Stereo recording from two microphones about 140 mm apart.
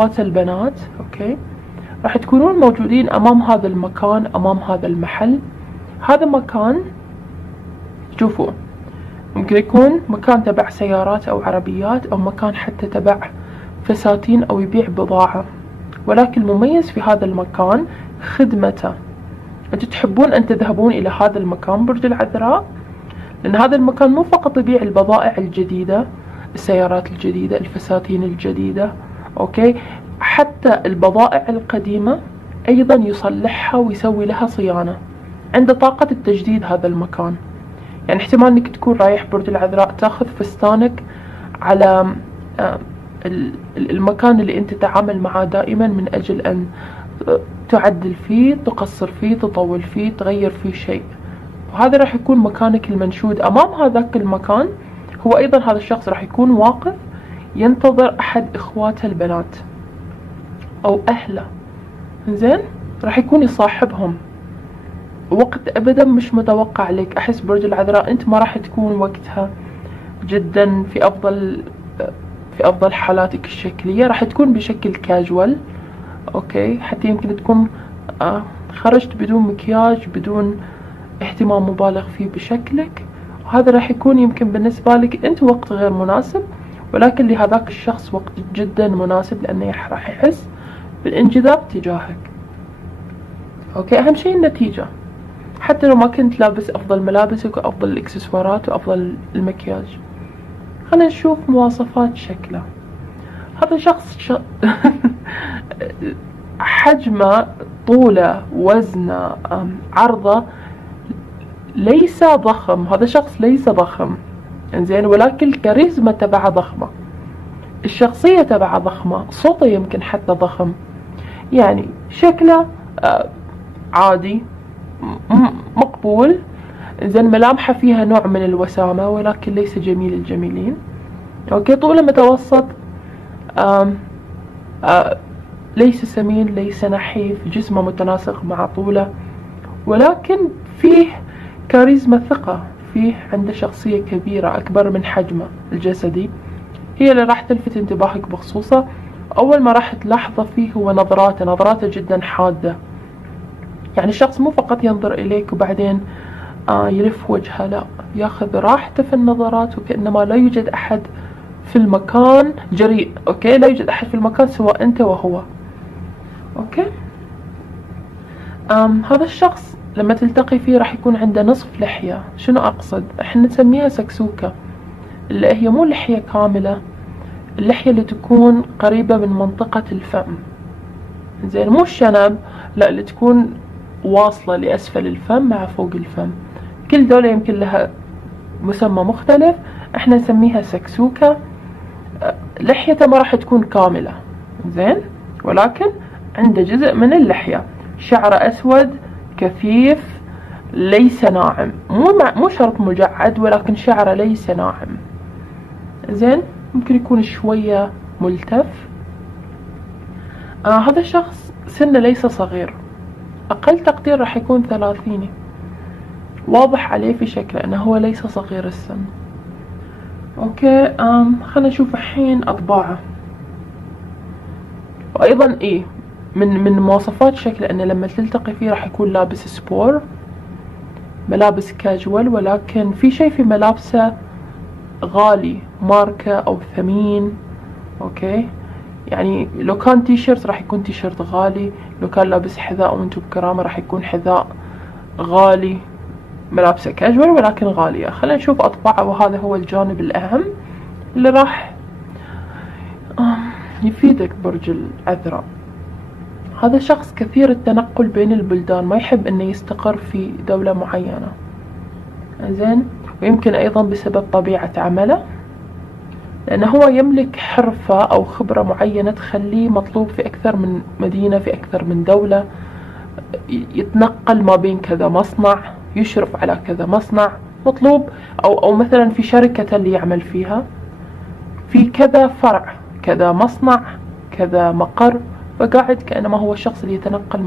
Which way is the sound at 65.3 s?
Centre (ahead or behind).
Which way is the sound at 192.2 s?
10° right (ahead or behind).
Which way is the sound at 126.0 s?
5° right (ahead or behind).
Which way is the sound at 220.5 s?
5° left (ahead or behind).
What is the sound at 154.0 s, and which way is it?
Speech, centre (ahead or behind).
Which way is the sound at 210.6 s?
Centre (ahead or behind).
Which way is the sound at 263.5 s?
Centre (ahead or behind).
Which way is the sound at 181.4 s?
Centre (ahead or behind).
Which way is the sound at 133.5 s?
Centre (ahead or behind).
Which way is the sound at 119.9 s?
Centre (ahead or behind).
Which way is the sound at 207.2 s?
10° right (ahead or behind).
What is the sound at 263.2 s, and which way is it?
Speech, centre (ahead or behind).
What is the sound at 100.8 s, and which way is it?
A woman's voice, centre (ahead or behind).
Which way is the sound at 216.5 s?
5° right (ahead or behind).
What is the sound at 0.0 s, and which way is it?
Speech, 5° right (ahead or behind).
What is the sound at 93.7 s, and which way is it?
A woman's voice, 20° right (ahead or behind).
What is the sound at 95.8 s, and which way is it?
A woman's voice, 5° right (ahead or behind).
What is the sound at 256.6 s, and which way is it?
Speech, 5° left (ahead or behind).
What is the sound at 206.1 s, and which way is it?
Speech, centre (ahead or behind).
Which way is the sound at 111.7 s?
5° right (ahead or behind).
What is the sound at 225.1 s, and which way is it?
Speech, 5° right (ahead or behind).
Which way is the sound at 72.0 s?
Centre (ahead or behind).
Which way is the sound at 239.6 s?
Centre (ahead or behind).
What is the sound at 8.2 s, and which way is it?
Speech, centre (ahead or behind).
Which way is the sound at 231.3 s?
Centre (ahead or behind).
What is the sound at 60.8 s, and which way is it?
Speech, 5° right (ahead or behind).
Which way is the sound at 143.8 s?
Centre (ahead or behind).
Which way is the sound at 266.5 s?
Centre (ahead or behind).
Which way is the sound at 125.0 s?
5° right (ahead or behind).